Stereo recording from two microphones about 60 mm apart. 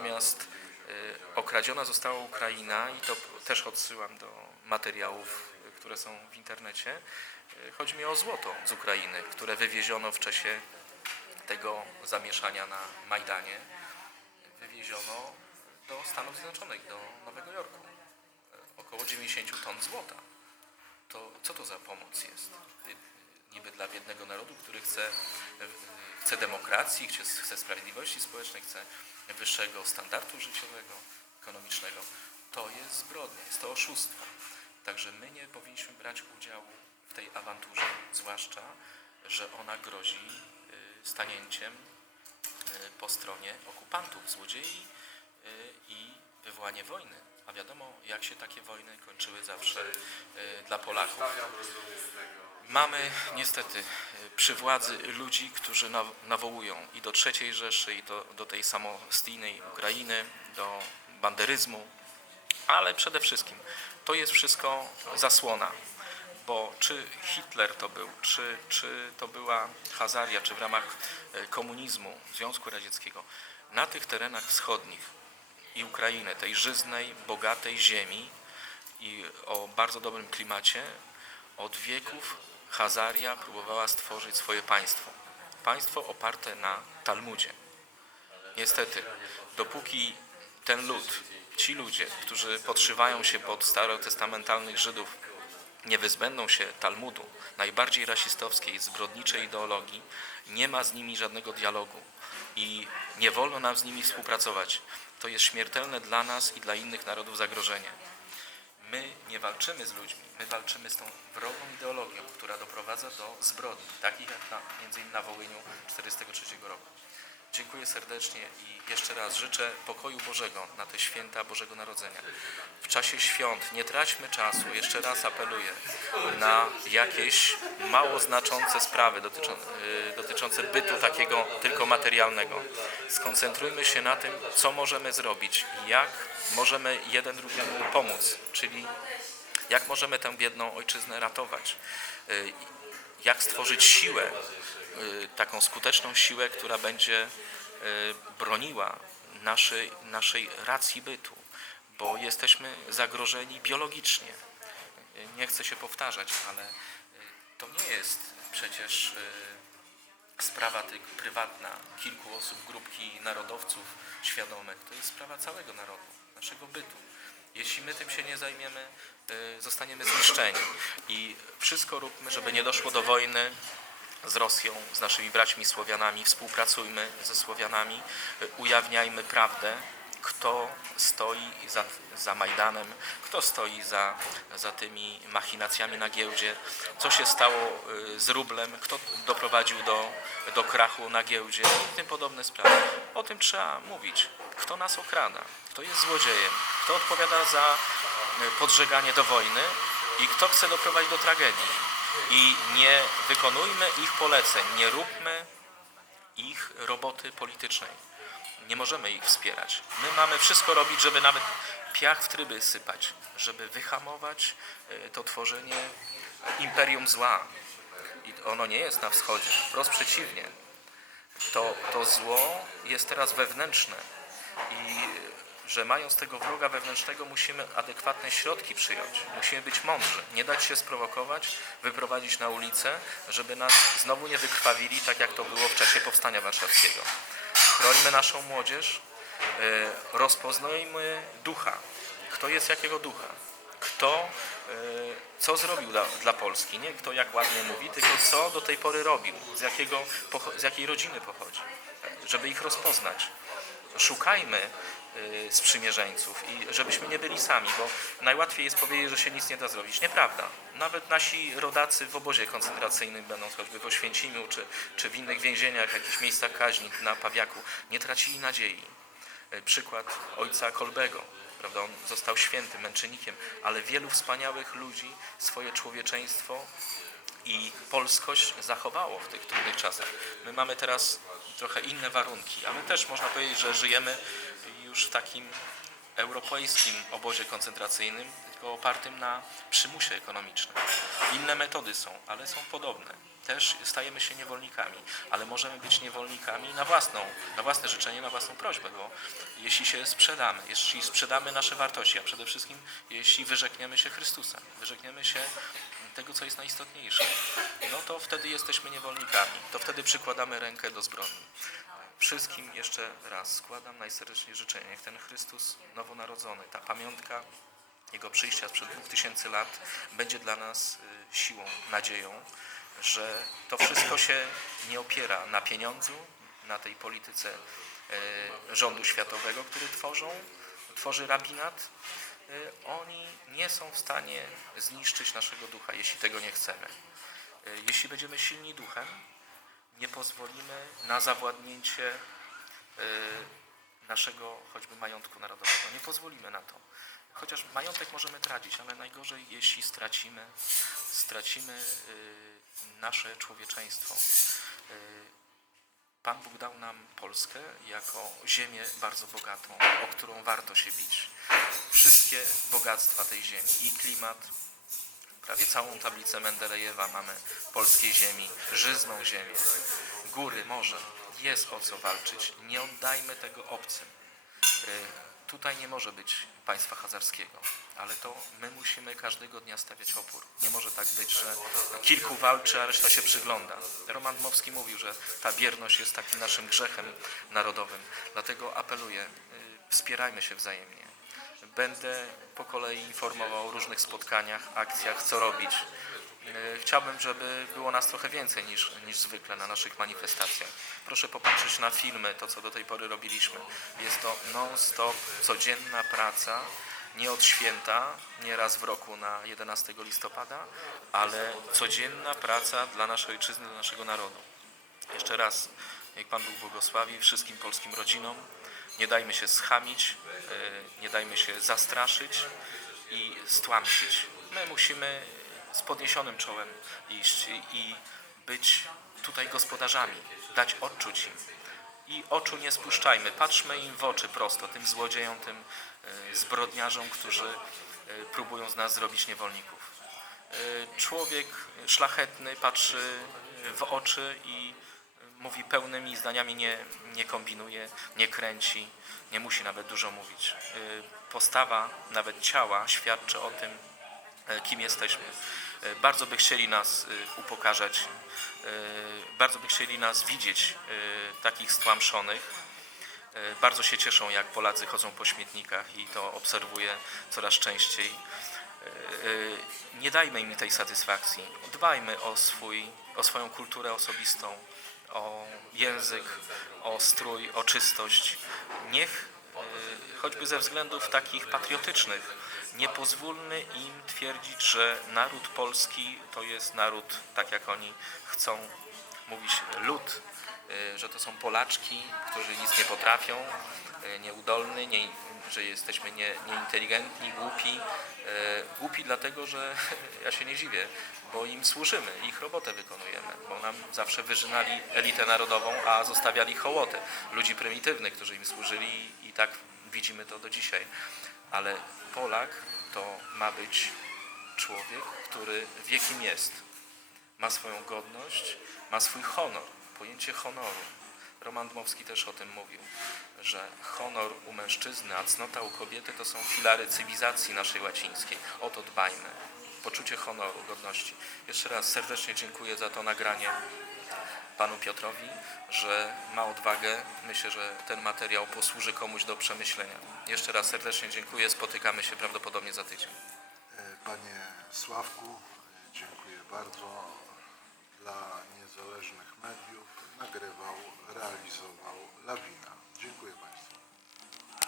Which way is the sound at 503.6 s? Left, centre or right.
Centre.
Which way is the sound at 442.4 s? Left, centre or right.
Right.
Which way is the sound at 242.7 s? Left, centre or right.
Right.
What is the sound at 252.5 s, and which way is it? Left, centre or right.
Speech, centre.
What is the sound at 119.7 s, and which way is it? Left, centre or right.
A man's voice, centre.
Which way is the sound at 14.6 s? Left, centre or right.
Right.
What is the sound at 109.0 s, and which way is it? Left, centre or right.
Speech, right.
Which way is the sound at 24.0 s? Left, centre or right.
Centre.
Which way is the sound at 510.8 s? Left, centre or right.
Right.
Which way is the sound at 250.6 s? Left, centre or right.
Right.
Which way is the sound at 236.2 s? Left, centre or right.
Right.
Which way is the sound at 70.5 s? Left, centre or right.
Centre.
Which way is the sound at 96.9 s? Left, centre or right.
Right.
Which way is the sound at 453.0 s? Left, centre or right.
Right.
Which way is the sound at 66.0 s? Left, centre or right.
Centre.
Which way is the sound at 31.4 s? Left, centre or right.
Centre.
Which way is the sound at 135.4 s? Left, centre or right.
Centre.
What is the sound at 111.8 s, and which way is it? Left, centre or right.
Speech, right.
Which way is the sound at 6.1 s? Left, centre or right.
Centre.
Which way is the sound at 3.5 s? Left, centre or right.
Centre.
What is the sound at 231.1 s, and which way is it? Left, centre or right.
Speech, right.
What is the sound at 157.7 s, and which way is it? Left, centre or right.
Speech, right.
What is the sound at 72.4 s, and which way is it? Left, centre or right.
A man's voice, centre.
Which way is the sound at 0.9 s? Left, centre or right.
Right.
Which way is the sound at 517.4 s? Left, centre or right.
Centre.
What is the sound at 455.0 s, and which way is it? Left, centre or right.
Speech, right.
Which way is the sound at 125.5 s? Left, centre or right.
Centre.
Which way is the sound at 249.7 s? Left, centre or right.
Centre.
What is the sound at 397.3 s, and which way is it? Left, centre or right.
Speech, right.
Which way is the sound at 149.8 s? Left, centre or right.
Centre.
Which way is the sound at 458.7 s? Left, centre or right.
Right.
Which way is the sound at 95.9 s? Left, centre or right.
Centre.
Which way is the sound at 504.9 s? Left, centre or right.
Right.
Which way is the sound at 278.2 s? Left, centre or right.
Centre.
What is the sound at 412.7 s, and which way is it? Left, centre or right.
Speech, centre.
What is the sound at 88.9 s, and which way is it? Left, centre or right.
A man's voice, centre.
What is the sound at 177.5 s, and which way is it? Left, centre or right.
Speech, right.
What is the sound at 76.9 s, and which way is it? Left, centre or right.
Speech, centre.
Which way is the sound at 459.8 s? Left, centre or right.
Right.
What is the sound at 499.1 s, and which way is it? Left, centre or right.
Speech, right.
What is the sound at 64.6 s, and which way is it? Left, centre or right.
Speech, right.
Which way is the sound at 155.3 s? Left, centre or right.
Centre.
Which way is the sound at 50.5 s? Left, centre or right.
Centre.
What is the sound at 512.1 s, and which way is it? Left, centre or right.
Speech, right.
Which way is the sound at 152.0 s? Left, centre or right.
Centre.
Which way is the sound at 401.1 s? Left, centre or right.
Right.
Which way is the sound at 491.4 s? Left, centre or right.
Centre.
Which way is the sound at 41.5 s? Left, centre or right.
Centre.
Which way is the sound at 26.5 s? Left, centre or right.
Centre.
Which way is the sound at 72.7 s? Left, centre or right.
Right.